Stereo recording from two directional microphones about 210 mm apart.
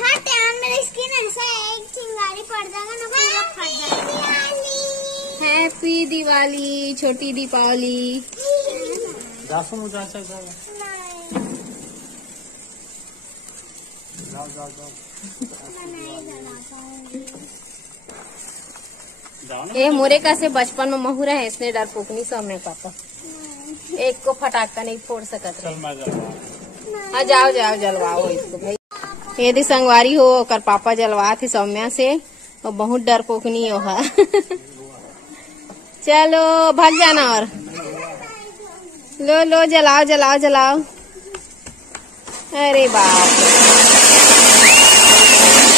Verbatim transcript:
मेरा स्किन ऐसा है, एक चिंगारी पड़ जाएगा ना पूरा फट जाएगा। हैप्पी दिवाली, छोटी दीपावली। जाओ मुझे जाओ जाओ जाओ ए मोरे का से बचपन में महुरा है, इसने डर पोकनी सब में पापा एक को फटाका नहीं फोड़ सकत रहे। हाँ जाओ जाओ जलवाओ इसको भाई। यदि संगवारी हो कर पापा जलवा थे सौम्या से और बहुत डर पोकनी हो है। चलो भाग जाना और लो लो जलाओ जलाओ जलाओ। अरे बाप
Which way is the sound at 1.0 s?
25° left (ahead or behind).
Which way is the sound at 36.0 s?
Centre (ahead or behind).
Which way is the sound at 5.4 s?
50° right (ahead or behind).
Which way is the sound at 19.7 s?
Centre (ahead or behind).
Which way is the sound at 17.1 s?
Centre (ahead or behind).